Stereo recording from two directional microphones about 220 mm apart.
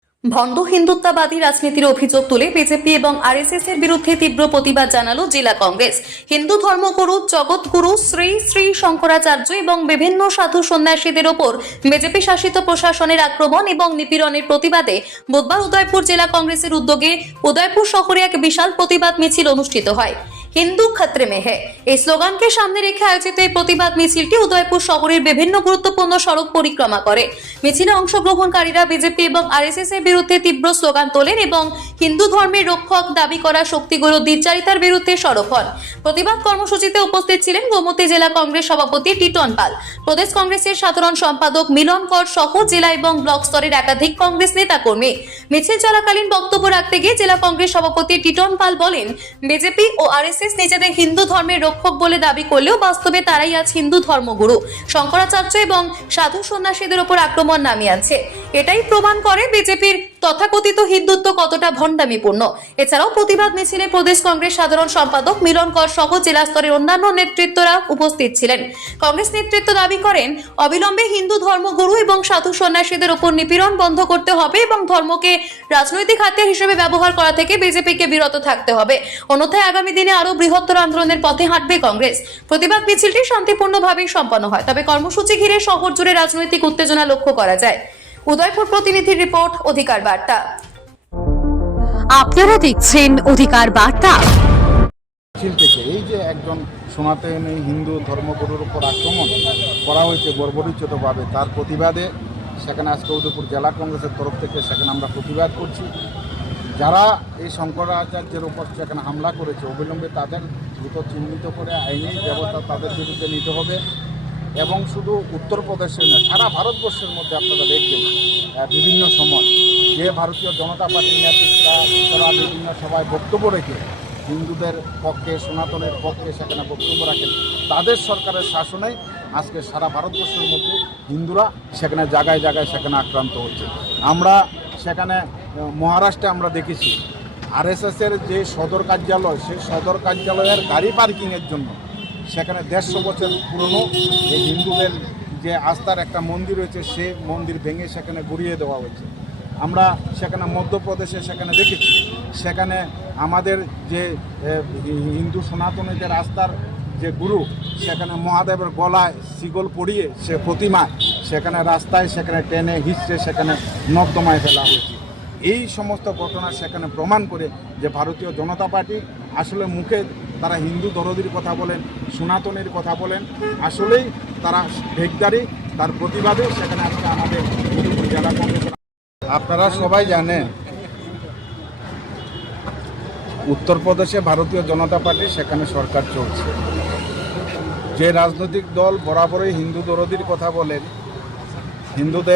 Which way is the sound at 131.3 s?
25° right (ahead or behind).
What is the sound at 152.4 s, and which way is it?
Speech, 20° right (ahead or behind).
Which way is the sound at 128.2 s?
25° right (ahead or behind).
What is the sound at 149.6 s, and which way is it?
Speech, 25° right (ahead or behind).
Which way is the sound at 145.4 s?
20° right (ahead or behind).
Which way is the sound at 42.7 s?
5° right (ahead or behind).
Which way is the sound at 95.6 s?
20° right (ahead or behind).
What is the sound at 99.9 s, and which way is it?
Speech, 25° right (ahead or behind).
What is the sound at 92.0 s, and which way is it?
A woman's voice, centre (ahead or behind).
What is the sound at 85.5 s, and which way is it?
A woman's voice, 5° right (ahead or behind).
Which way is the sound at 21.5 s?
10° right (ahead or behind).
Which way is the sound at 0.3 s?
10° right (ahead or behind).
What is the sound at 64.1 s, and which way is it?
A woman's voice, centre (ahead or behind).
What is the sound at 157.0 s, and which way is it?
A man's voice, 20° right (ahead or behind).